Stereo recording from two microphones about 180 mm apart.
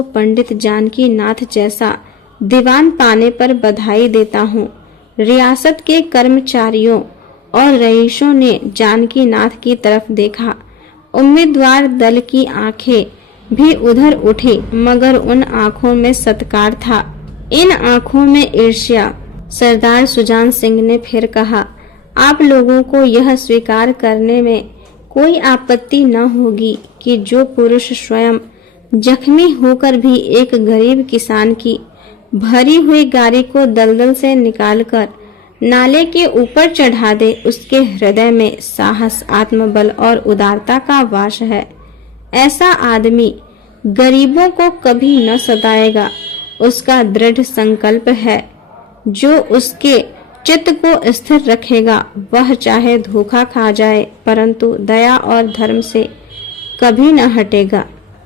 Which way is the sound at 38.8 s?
60° left (ahead or behind).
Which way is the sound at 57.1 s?
60° left (ahead or behind).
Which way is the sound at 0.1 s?
55° left (ahead or behind).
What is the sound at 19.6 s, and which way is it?
A woman's voice, 60° left (ahead or behind).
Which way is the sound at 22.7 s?
50° left (ahead or behind).